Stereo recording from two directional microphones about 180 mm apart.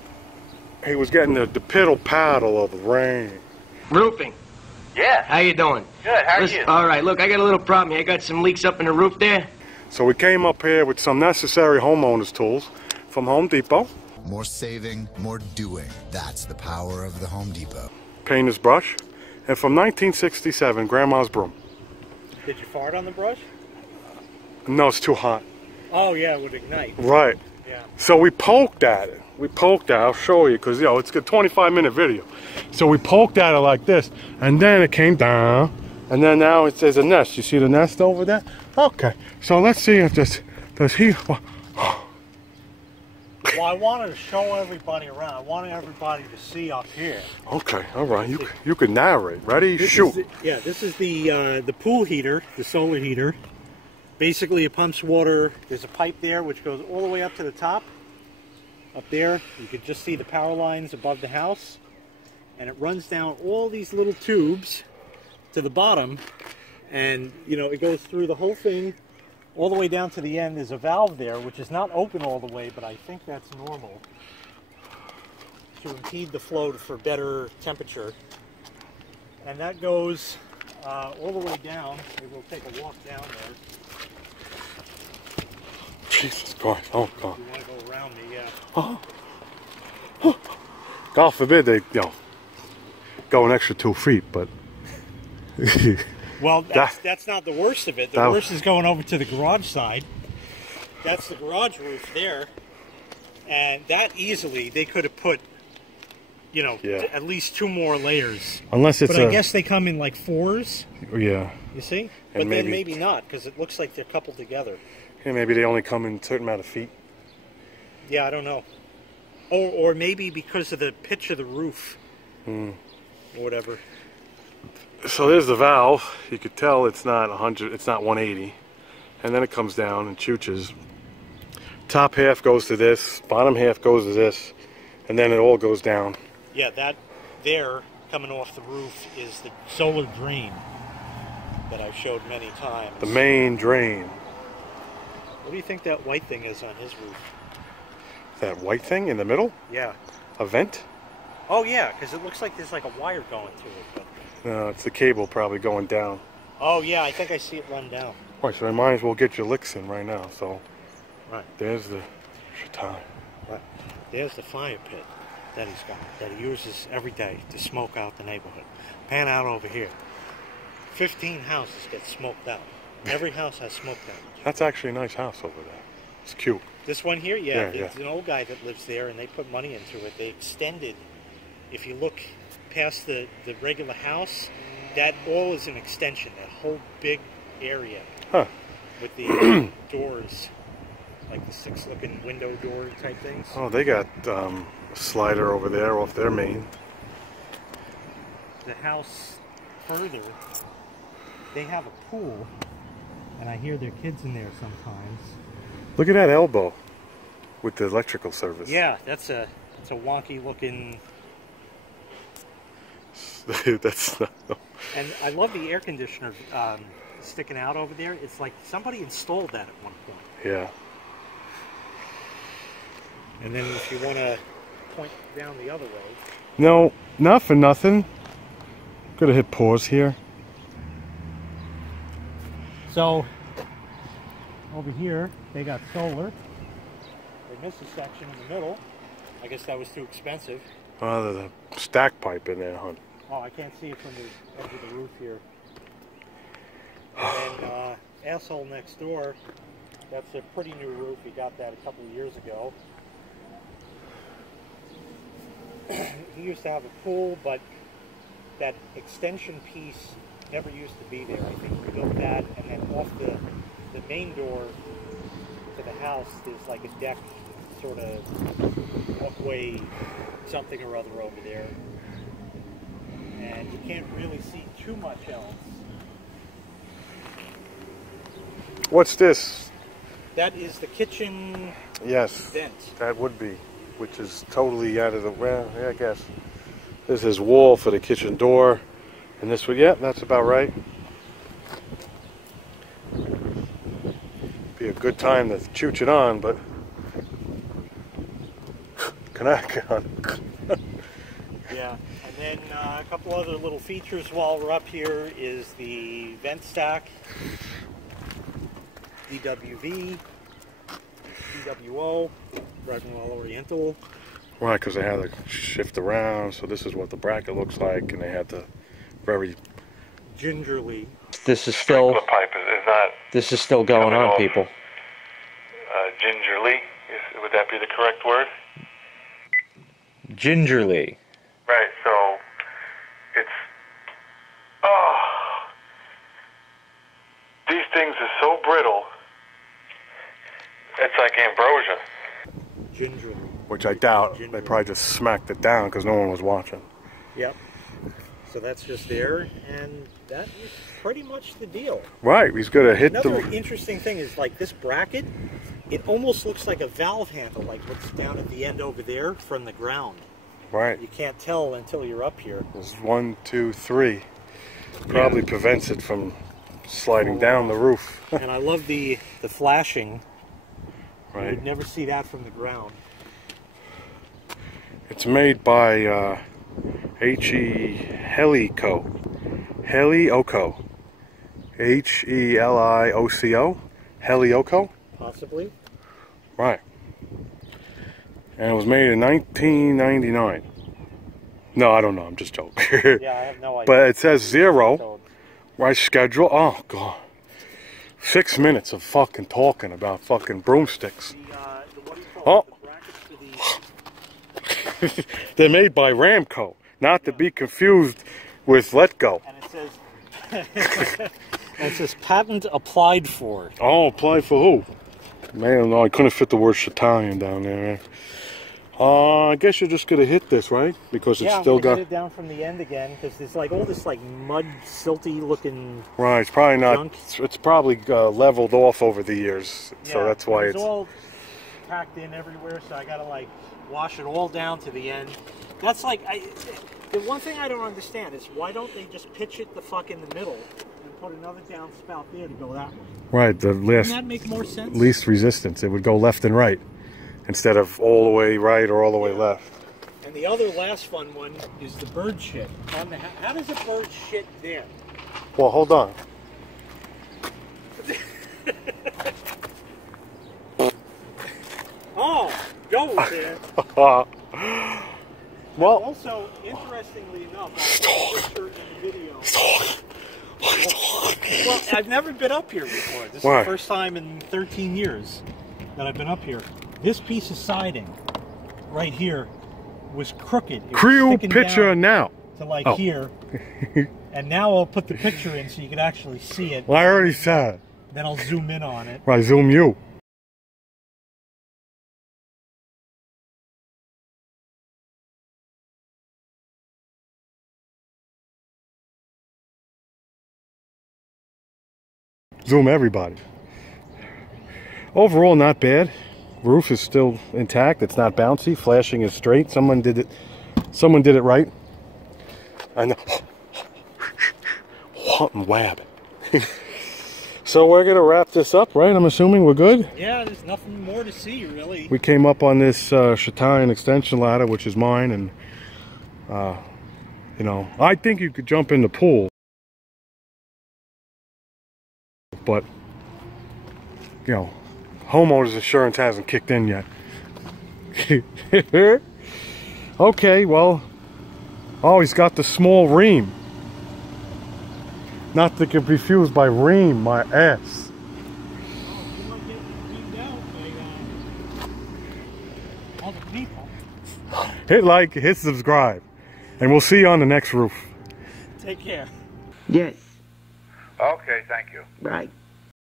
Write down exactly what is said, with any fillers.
He was getting the, the piddle paddle of the rain. Roofing. Yeah. How you doing? Good, how are Listen, you? All right, look, I got a little problem here. I got some leaks up in the roof there. So we came up here with some necessary homeowner's tools from Home Depot. More saving, more doing. That's the power of the Home Depot. Painter's brush. And from nineteen sixty-seven, Grandma's broom. Did you fart on the brush? No, it's too hot. Oh, yeah, it would ignite. Right. Yeah. So we poked at it. We poked at it. I'll show you because, you know, it's a twenty-five minute video. So we poked at it like this, and then it came down, and then now it says a nest. You see the nest over there? Okay. So let's see if this, does he... Well, I wanted to show everybody around. I wanted everybody to see up here. Okay, all right. You you can narrate. Ready? This Shoot. The, yeah, this is the uh, the pool heater, the solar heater. Basically, it pumps water. There's a pipe there which goes all the way up to the top. Up there, you can just see the power lines above the house, and it runs down all these little tubes to the bottom, and you know it goes through the whole thing. All the way down to the end. There's a valve there, which is not open all the way, but I think that's normal to impede the flow for better temperature. And that goes uh, all the way down. Maybe we'll take a walk down there. Jesus Christ! Oh God! You want to go around me? Yeah. Oh. Oh. God forbid they, you know, go an extra two feet, but. Well, that's, that, that's not the worst of it. The worst is going over to the garage side. That's the garage roof there. And that easily, they could have put, you know, yeah. at least two more layers. Unless it's But a, I guess they come in like fours. Yeah. You see? But maybe, then maybe not, because it looks like they're coupled together. Yeah, maybe they only come in a certain amount of feet. Yeah, I don't know. Or, or maybe because of the pitch of the roof. Hmm. Or whatever. So there's the valve. You could tell it's not one hundred, it's not one eighty, and then it comes down and chooches. Top half goes to this, bottom half goes to this, and then it all goes down. Yeah, that there coming off the roof is the solar drain that I've showed many times. The main drain. What do you think that white thing is on his roof? That white thing in the middle? Yeah. A vent? Oh yeah, because it looks like there's like a wire going through it. But no, it's the cable probably going down. Oh yeah, I think I see it run down. Right, so I might as well get your licks in right now. So, right, there's the time. Right, there's the fire pit that he's got that he uses every day to smoke out the neighborhood. Pan out over here. Fifteen houses get smoked out. Every house has smoke damage. That's actually a nice house over there. It's cute. This one here, yeah, yeah it's yeah. an old guy that lives there, and they put money into it. They extended. If you look past the, the regular house, that all is an extension, that whole big area huh. with the doors, like the six looking window door type things. Oh, they got um, a slider over there off their main. The house further, they have a pool, and I hear their kids in there sometimes. Look at that elbow with the electrical service. Yeah, that's a, that's a wonky looking... That's not, no. And I love the air conditioner um, sticking out over there. It's like somebody installed that at one point. Yeah. And then if you want to point down the other way. No, not for nothing. I'm going to hit pause here. So, over here, they got solar. They missed a section in the middle. I guess that was too expensive. Oh, there's a stack pipe in there, huh? Oh, I can't see it from the edge of the roof here. And uh, asshole next door, that's a pretty new roof. He got that a couple of years ago. He used to have a pool, but that extension piece never used to be there. I think he built that, and then off the, the main door to the house, there's like a deck, sort of walkway, something or other over there. And you can't really see too much else. What's this? That is the kitchen yes, vent. That would be, which is totally out of the, well, yeah, I guess. This is wall for the kitchen door. And this would, yeah, that's about right. Be a good time to chooch it on, but Kanaka on. Yeah, and then uh, a couple other little features while we're up here is the vent stack, D W V, D W O, Bradwell Oriental. Right, because they had to shift around, so this is what the bracket looks like, and they had to very gingerly. This is still pipe is not. This is still going on, people. Uh, gingerly, is, would that be the correct word? Gingerly. Right. So it's. Oh, these things are so brittle. It's like ambrosia. Gingerly. Which I doubt. Gingerly. They probably just smacked it down because no one was watching. Yep. So that's just there, and that is pretty much the deal. Right, he's going to hit Another the... Another interesting thing is, like, this bracket, it almost looks like a valve handle, like what's down at the end over there from the ground. Right. You can't tell until you're up here. There's one, two, three. Probably yeah. prevents it from sliding oh, down the roof. And I love the, the flashing. Right. You would never see that from the ground. It's made by... Uh, H E Helico. Helioco. H E L I O C O. Helioco? Possibly. Right. And it was made in nineteen ninety-nine. No, I don't know. I'm just joking. Yeah, I have no idea. But it says zero. Right schedule. Oh, God. Six minutes of fucking talking about fucking broomsticks. The, uh, the, what do you call oh. it? The brackets for the... They're made by Ramco. Not to be confused with Let Go. And it says, it says patent applied for. Oh, applied for who? Man, no, I couldn't fit the word Italian down there. Uh, I guess you're just gonna hit this, right? Because it's yeah, still got. Yeah, hit it down from the end again because there's like all this like mud, silty looking. Right, it's probably not. It's, it's probably uh, leveled off over the years, yeah, so that's why it's, it's all packed in everywhere. So I gotta like wash it all down to the end. That's like, I, the one thing I don't understand is why don't they just pitch it the fuck in the middle and put another downspout there to go that way? Right, the last, Doesn't that make more sense? Least resistance. It would go left and right instead of all the way right or all the way yeah. left. And the other last fun one is the bird shit. On the, how does a bird shit there? Well, hold on. Oh, go there. Well, also, interestingly enough, I picture in the video. Well, well, I've never been up here before. This Why? is the first time in thirteen years that I've been up here. This piece of siding right here was crooked. It Crew picture now. To like oh. here. And now I'll put the picture in so you can actually see it. Well, I already saw it. Then I'll zoom in on it. Right, zoom you. Zoom everybody. Overall, not bad. Roof is still intact. It's not bouncy. Flashing is straight. Someone did it. Someone did it right. I know. What and wab. So we're gonna wrap this up, right? I'm assuming we're good. Yeah, there's nothing more to see, really. We came up on this uh, Shatan extension ladder, which is mine, and uh, you know, I think you could jump in the pool. But, you know, homeowner's insurance hasn't kicked in yet. Okay, well, oh, he's got the small ream. Not to get confused by ream, my ass. All the people. Hit like, hit subscribe, and we'll see you on the next roof. Take care. Yes. Okay, thank you. Right.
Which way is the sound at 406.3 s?
15° left (ahead or behind).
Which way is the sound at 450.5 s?
20° left (ahead or behind).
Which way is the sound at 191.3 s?
55° left (ahead or behind).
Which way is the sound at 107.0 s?
55° left (ahead or behind).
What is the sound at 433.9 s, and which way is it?
Speech, centre (ahead or behind).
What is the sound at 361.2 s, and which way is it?
Speech, 35° right (ahead or behind).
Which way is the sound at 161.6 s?
10° right (ahead or behind).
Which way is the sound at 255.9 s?
50° right (ahead or behind).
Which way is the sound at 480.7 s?
10° left (ahead or behind).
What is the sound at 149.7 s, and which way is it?
Speech, 20° left (ahead or behind).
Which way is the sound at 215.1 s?
55° left (ahead or behind).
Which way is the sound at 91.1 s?
30° left (ahead or behind).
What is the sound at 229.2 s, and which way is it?
Speech, 5° left (ahead or behind).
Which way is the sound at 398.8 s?
20° left (ahead or behind).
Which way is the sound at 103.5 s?
50° left (ahead or behind).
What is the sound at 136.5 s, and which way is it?
Speech, 50° left (ahead or behind).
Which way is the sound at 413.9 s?
30° left (ahead or behind).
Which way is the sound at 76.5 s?
20° right (ahead or behind).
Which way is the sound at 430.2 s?
15° left (ahead or behind).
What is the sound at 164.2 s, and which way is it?
Speech, 50° left (ahead or behind).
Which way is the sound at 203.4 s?
45° left (ahead or behind).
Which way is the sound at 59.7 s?
45° right (ahead or behind).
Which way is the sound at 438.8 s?
35° left (ahead or behind).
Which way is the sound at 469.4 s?
30° left (ahead or behind).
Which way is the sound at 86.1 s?
35° left (ahead or behind).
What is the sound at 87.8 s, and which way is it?
Speech, 55° left (ahead or behind).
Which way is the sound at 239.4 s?
45° right (ahead or behind).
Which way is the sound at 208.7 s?
65° left (ahead or behind).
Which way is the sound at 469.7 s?
40° left (ahead or behind).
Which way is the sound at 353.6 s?
55° right (ahead or behind).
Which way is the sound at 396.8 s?
20° left (ahead or behind).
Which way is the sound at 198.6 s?
60° left (ahead or behind).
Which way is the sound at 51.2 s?
60° right (ahead or behind).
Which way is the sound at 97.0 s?
60° left (ahead or behind).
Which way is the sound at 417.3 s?
10° right (ahead or behind).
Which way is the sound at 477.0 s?
30° left (ahead or behind).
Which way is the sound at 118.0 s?
55° left (ahead or behind).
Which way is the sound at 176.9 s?
50° left (ahead or behind).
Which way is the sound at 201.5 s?
45° left (ahead or behind).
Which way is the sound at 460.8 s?
30° right (ahead or behind).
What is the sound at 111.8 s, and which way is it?
Speech, 55° left (ahead or behind).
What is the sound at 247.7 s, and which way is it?
Speech, 55° right (ahead or behind).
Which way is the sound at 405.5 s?
40° left (ahead or behind).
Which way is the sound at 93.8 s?
20° left (ahead or behind).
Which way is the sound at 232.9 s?
10° right (ahead or behind).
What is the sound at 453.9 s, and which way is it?
Speech, 50° right (ahead or behind).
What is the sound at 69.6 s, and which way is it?
Speech, 35° right (ahead or behind).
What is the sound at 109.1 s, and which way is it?
Speech, 55° left (ahead or behind).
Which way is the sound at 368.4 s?
45° right (ahead or behind).